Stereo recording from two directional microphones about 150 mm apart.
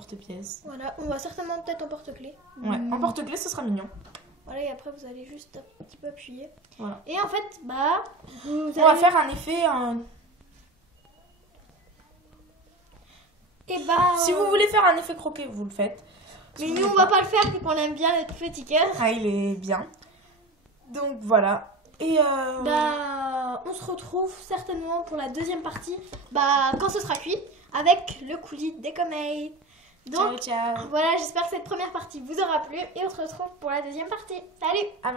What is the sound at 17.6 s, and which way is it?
A woman's voice, 55° right (ahead or behind).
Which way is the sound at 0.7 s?
50° right (ahead or behind).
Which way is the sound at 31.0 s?
50° right (ahead or behind).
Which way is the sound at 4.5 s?
50° right (ahead or behind).